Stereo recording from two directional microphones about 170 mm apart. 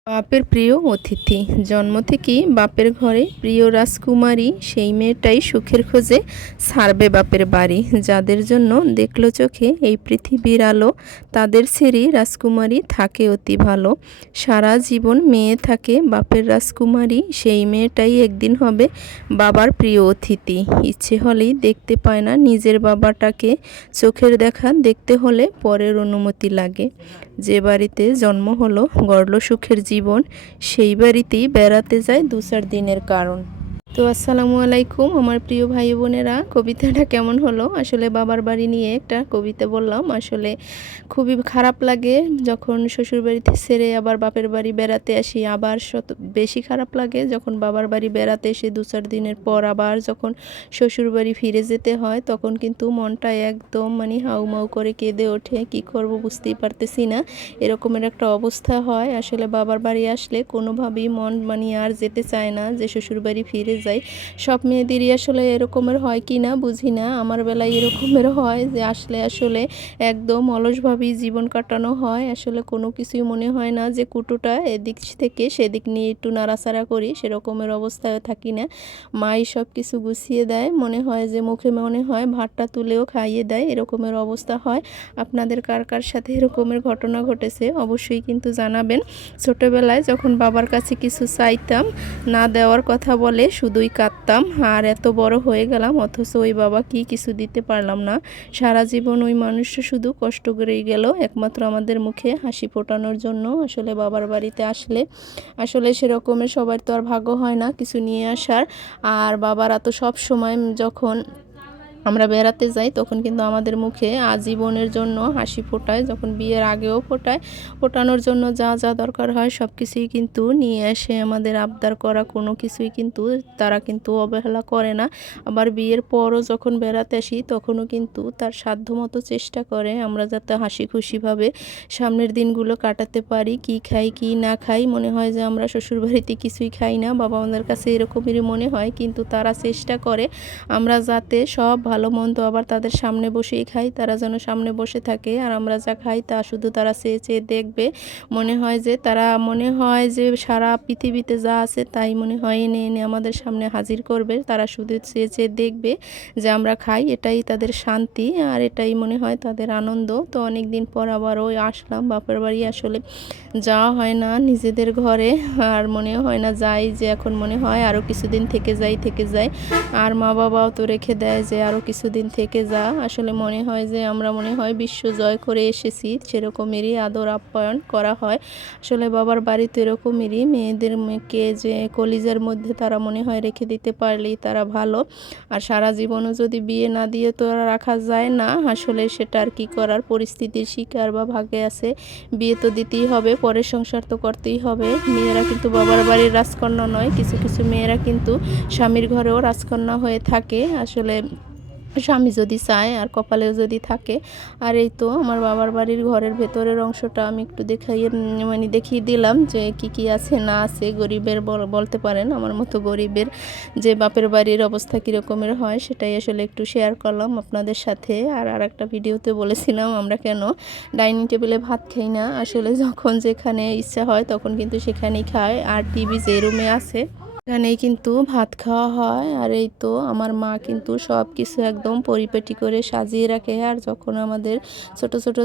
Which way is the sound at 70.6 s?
40° right (ahead or behind).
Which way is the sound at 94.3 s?
45° right (ahead or behind).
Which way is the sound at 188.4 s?
40° right (ahead or behind).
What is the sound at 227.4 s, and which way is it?
Speech, 50° right (ahead or behind).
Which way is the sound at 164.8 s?
40° right (ahead or behind).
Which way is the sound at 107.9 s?
40° right (ahead or behind).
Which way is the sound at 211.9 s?
35° right (ahead or behind).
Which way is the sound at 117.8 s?
35° right (ahead or behind).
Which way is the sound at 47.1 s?
45° right (ahead or behind).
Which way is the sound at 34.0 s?
45° right (ahead or behind).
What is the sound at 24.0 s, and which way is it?
Speech, 65° right (ahead or behind).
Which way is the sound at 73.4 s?
35° right (ahead or behind).